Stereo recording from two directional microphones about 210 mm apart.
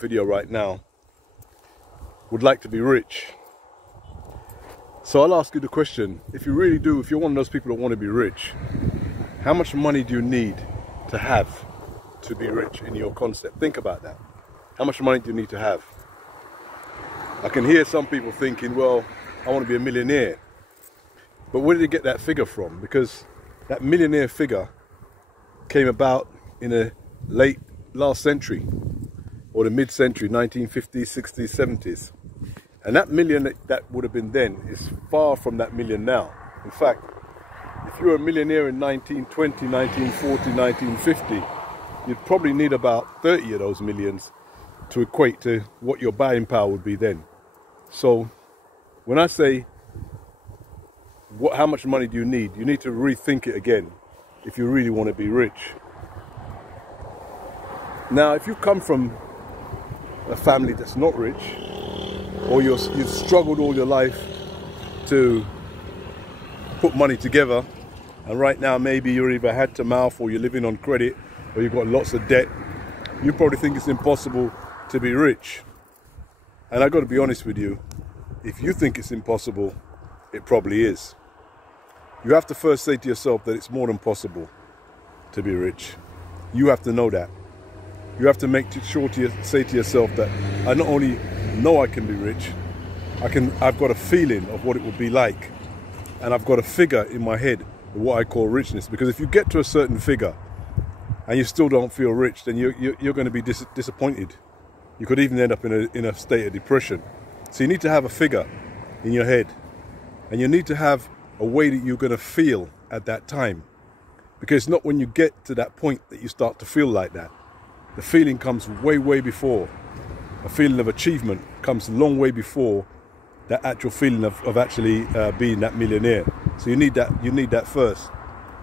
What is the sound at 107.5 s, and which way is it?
Speech, centre (ahead or behind).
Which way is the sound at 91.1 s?
50° left (ahead or behind).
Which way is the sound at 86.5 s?
Centre (ahead or behind).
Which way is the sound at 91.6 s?
Centre (ahead or behind).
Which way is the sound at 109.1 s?
Centre (ahead or behind).